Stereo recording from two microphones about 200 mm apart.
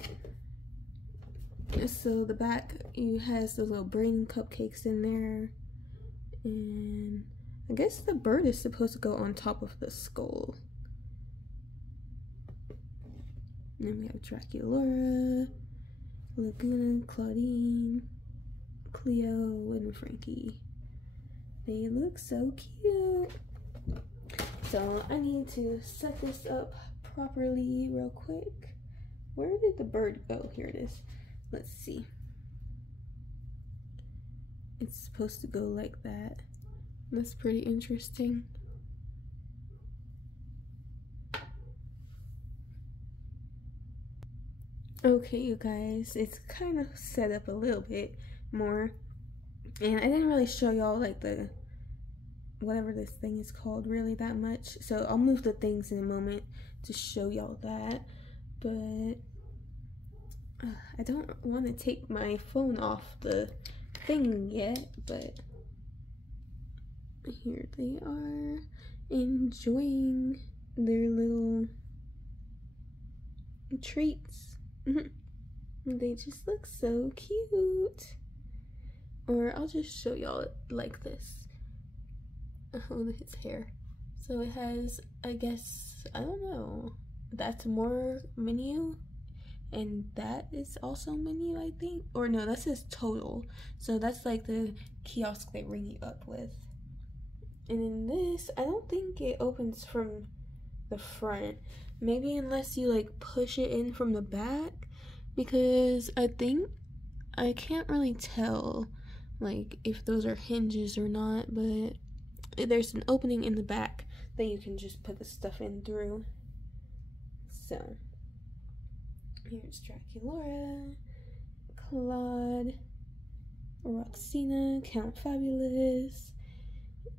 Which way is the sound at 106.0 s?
Centre (ahead or behind).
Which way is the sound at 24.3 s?
55° left (ahead or behind).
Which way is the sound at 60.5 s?
55° left (ahead or behind).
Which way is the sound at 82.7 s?
10° left (ahead or behind).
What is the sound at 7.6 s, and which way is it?
A woman's voice, 50° left (ahead or behind).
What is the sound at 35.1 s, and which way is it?
A woman's voice, 55° left (ahead or behind).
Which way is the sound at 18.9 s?
55° left (ahead or behind).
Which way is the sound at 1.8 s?
55° left (ahead or behind).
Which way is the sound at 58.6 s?
35° left (ahead or behind).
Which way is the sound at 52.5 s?
50° left (ahead or behind).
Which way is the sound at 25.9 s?
55° left (ahead or behind).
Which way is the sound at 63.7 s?
25° left (ahead or behind).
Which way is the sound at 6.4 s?
55° left (ahead or behind).